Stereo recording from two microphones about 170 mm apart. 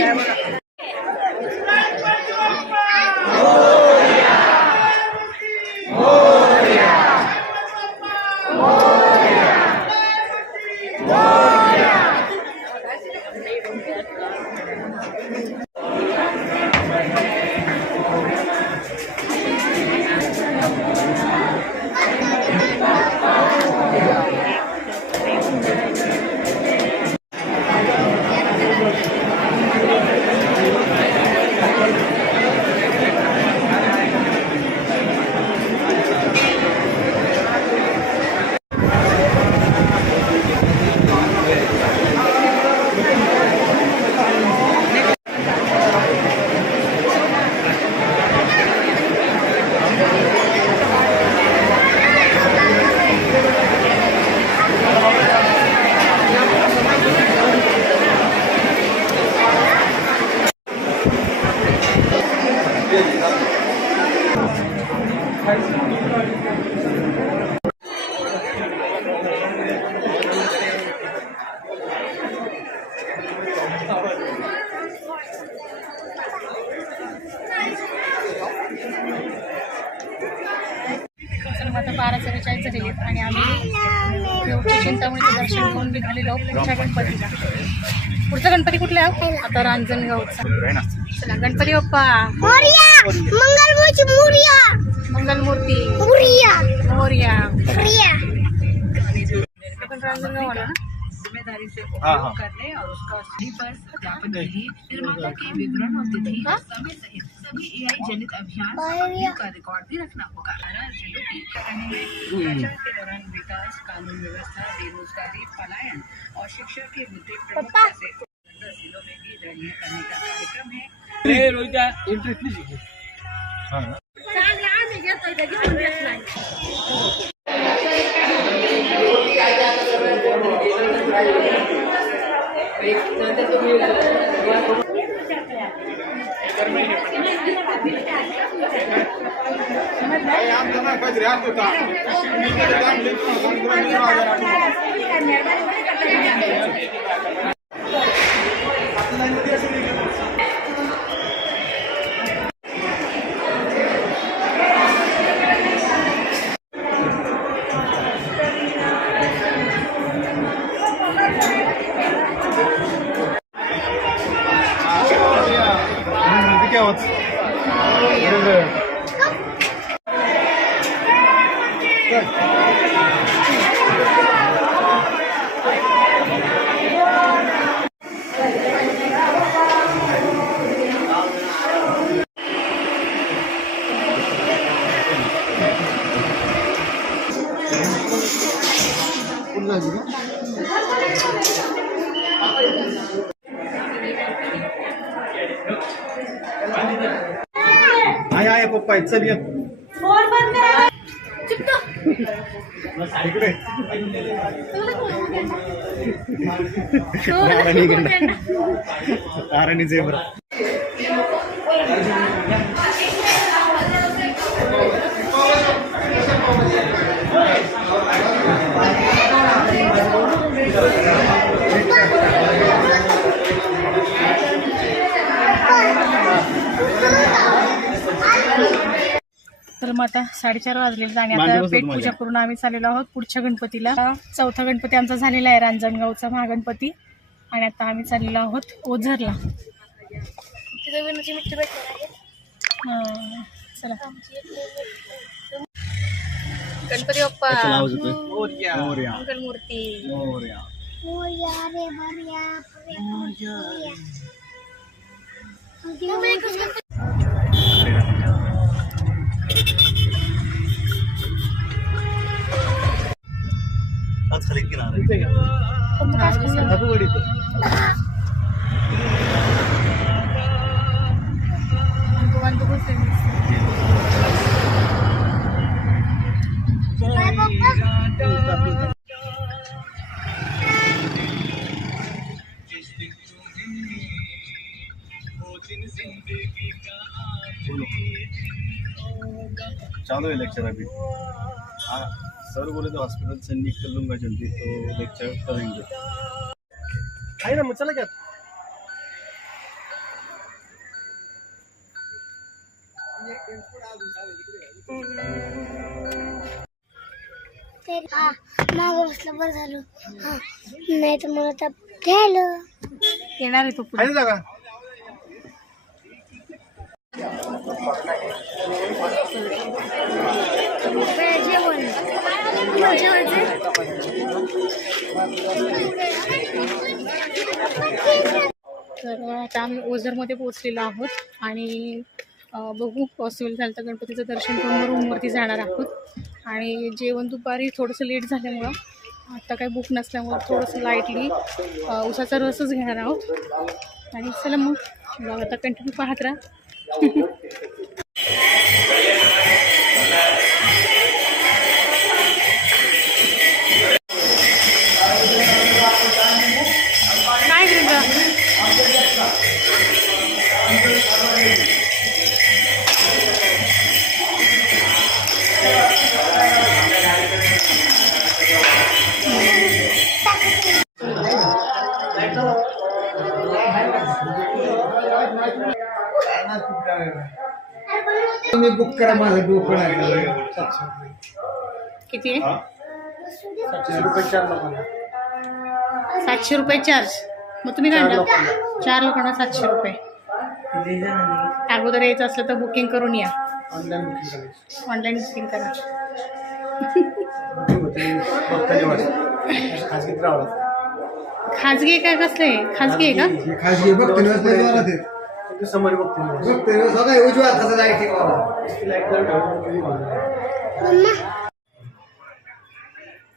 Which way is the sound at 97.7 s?
50° left (ahead or behind).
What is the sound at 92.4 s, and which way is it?
A child's voice, 10° left (ahead or behind).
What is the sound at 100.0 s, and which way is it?
Speech, 10° left (ahead or behind).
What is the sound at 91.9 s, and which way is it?
A man's voice, centre (ahead or behind).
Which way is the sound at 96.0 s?
45° left (ahead or behind).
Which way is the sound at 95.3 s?
Centre (ahead or behind).